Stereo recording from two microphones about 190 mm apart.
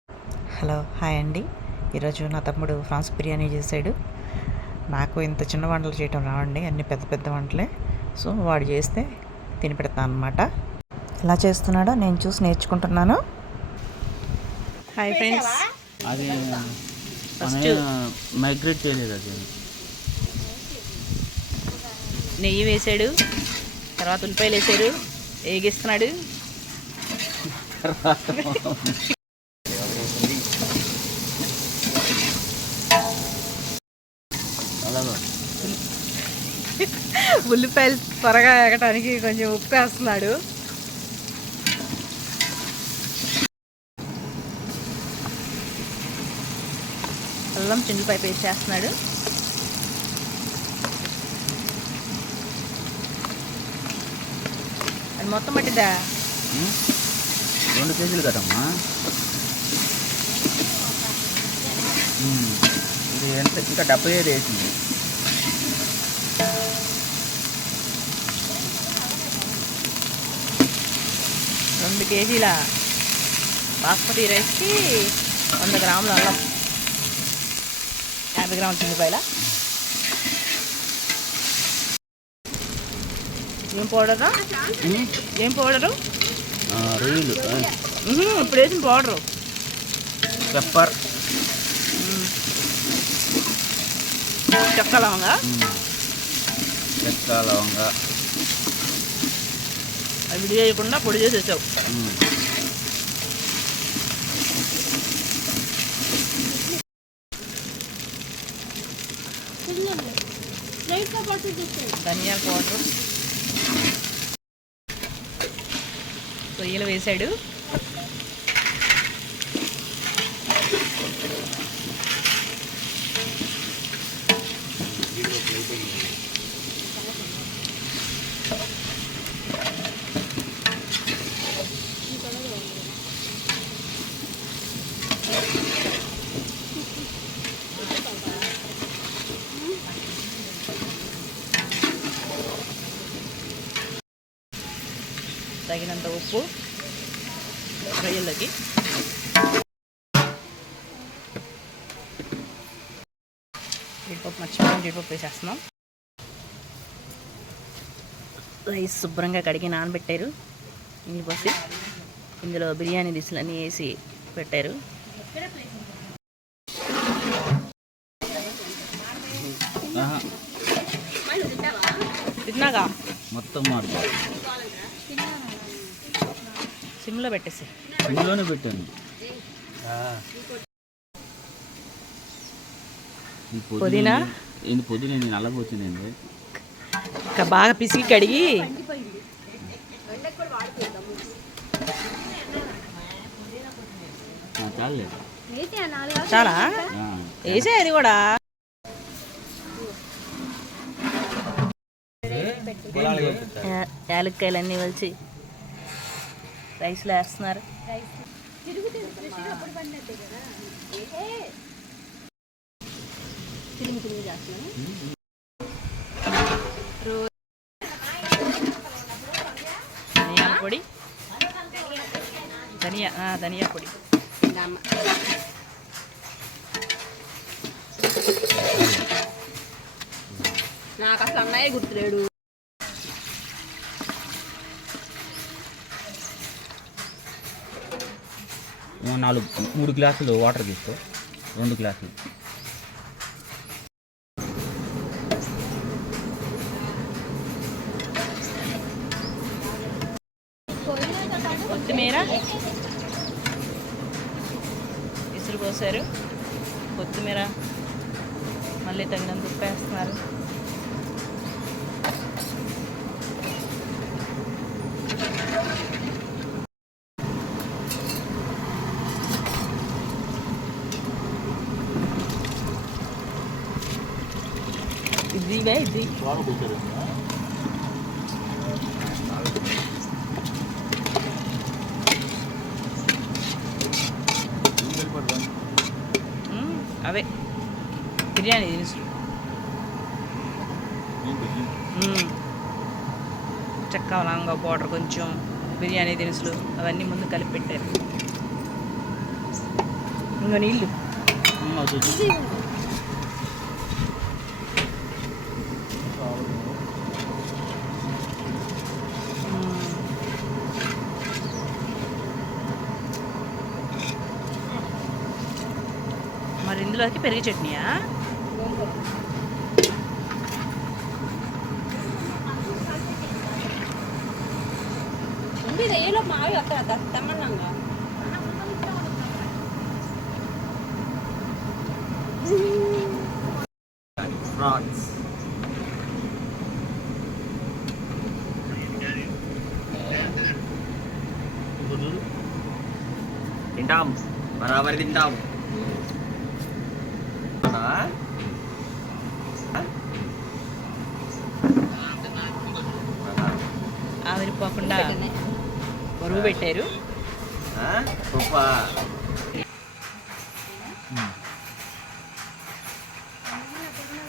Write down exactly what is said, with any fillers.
Hello hi అండి. ఈరోజు నా తమ్ముడు ఫ్రాన్స్ బిర్యానీ చేశాడు. నాకు ఇంత చిన్న వంటలు చేయటం రావండి, అన్ని పెద్ద పెద్ద వంటలే. సో వాడు చేస్తే తిని పెడతాను అన్నమాట. ఎలా చేస్తున్నాడో నేను చూసి నేర్చుకుంటున్నాను. హాయ్ ఫ్రెండ్స్, అది ఫస్ట్ మైగ్రేట్ చేయలేదు. అది నెయ్యి వేసాడు, తర్వాత ఉల్లిపాయలు వేసాడు, వేగిస్తున్నాడు. ఉల్లిపాయలు త్వరగా ఎగటానికి కొంచెం ఉప్పు వేస్తున్నాడు. అల్లం చిన్నులపాయ పేస్ట్ చేస్తున్నాడు. అది మొత్తం పట్టిద్దా? రెండు కేజీలు కదమ్మా. ఇది ఎంత? ఇంకా డెబ్బై ఐదు వేసింది. రెండు కేజీల బాస్మతి రైస్కి వంద గ్రాముల అల్లం, యాభై గ్రాముల చిల్లిపాయల ఏం పౌడరా? ఏం పౌడరు? ఇప్పుడు వేసిన పౌడరు పెప్పర్, చెక్క లవంగా చెక్క లవంగా అవి విడి చేయకుండా పొడి చేసేసావు. ధనియాల పౌడర్ రొయ్యలు వేసాడు. తగినంత ఉప్పు రొయ్యలకి, జీడిపప్పు మర్చిపోయాం, జీడిపప్పు వేసేస్తున్నాం. రైస్ శుభ్రంగా కడిగి నానబెట్టారు. నీళ్ళు పోసి ఇందులో బిర్యానీ దిసులన్నీ వేసి పెట్టారు. తిన్నాగా మొత్తం సిమ్లో పెట్టేసి సిమ్లోనే పెట్టాను. పుదీనా ఏంది పుదీనా ఏంది నల్లగా వచ్చిందండి. బాగా పిసికి కడిగి చాలా వేసే అది కూడా యాలక్కాయలు అన్నీ వచ్చి రైస్లో వేస్తున్నారు. ధనియాల పొడి ధనియా ధనియా పొడి నాకు అసలు అన్నయ్య గుర్తులేడు. నాలుగు మూడు గ్లాసులు వాటర్ తీసుకో, రెండు గ్లాసులు. కొత్తిమీర విసురు పోసారు, కొత్తిమీర మళ్ళీ తగినంత ఉప్పు వేస్తున్నారు. ఇది ఇది అవే బిర్యానీ దినుసులు చెక్క లవంగా పౌడర్ కొంచెం బిర్యానీ దినుసులు అవన్నీ ముందు కలిపి పెట్టారు. ఇంకా నీళ్ళు మరి ఇందులోకి పెరుగు చట్నీయా? మావి అక్కడ తమ్మన్నాగా ఫ్రాన్స్ తింటాం, బరాబర్ తింటాం. ఆవిరిపోకుండా బరువు పెట్టారు.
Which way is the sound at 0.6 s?
Centre (ahead or behind).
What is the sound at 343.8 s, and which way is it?
A man's voice, 10° right (ahead or behind).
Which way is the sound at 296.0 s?
Centre (ahead or behind).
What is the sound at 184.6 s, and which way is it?
Speech, 25° right (ahead or behind).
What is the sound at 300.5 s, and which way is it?
Speech, 15° right (ahead or behind).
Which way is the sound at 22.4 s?
Centre (ahead or behind).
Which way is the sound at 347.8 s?
15° right (ahead or behind).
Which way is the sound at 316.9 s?
Centre (ahead or behind).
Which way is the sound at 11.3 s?
15° right (ahead or behind).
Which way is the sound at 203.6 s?
10° right (ahead or behind).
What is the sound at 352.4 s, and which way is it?
Vehicle, 25° right (ahead or behind).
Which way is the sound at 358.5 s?
20° right (ahead or behind).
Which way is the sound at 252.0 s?
5° right (ahead or behind).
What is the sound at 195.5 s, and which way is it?
Speech, 10° left (ahead or behind).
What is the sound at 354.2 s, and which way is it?
Speech, centre (ahead or behind).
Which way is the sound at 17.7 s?
20° left (ahead or behind).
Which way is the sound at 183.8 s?
Centre (ahead or behind).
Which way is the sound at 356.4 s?
Centre (ahead or behind).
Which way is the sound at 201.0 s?
5° right (ahead or behind).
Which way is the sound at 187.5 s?
Centre (ahead or behind).